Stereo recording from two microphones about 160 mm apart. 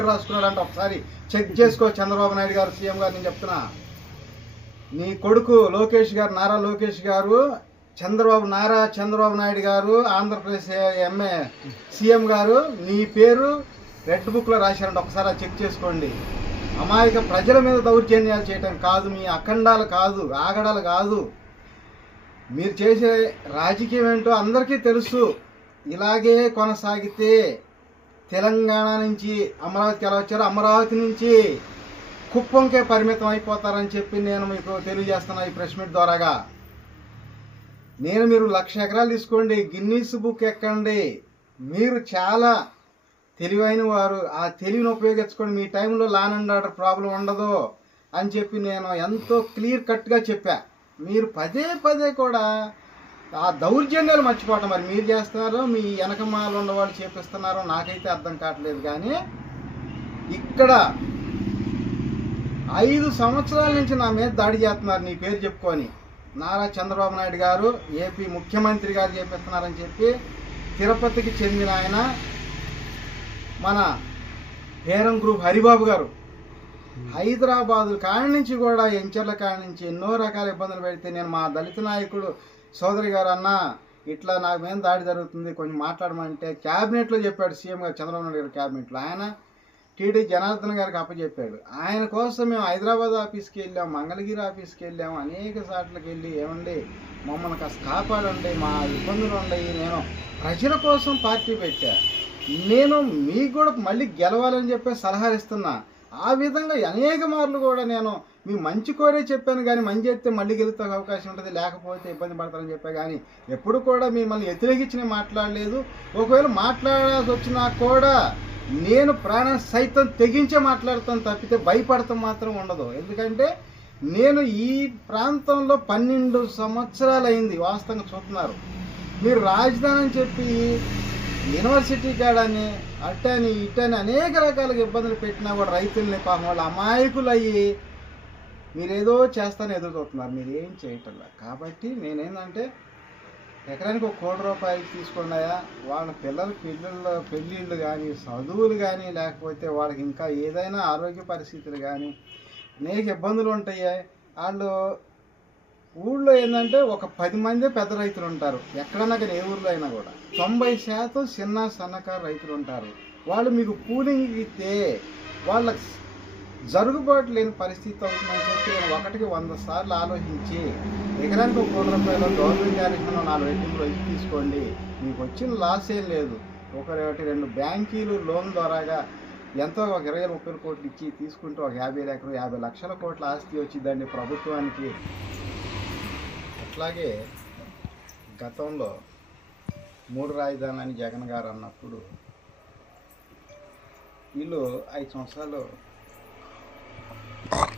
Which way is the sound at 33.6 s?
30° right (ahead or behind).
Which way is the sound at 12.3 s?
30° right (ahead or behind).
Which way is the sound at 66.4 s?
30° right (ahead or behind).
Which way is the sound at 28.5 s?
30° right (ahead or behind).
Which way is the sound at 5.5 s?
35° right (ahead or behind).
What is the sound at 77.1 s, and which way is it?
Speech, 30° right (ahead or behind).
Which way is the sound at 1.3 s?
30° right (ahead or behind).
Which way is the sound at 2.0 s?
5° right (ahead or behind).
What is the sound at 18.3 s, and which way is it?
A man's voice, 30° right (ahead or behind).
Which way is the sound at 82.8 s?
30° right (ahead or behind).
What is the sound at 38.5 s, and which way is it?
Speech, 30° right (ahead or behind).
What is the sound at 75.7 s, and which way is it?
Speech, 30° right (ahead or behind).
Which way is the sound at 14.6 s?
30° right (ahead or behind).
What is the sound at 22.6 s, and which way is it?
Speech, 30° right (ahead or behind).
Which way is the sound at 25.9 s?
30° right (ahead or behind).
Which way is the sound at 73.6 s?
30° right (ahead or behind).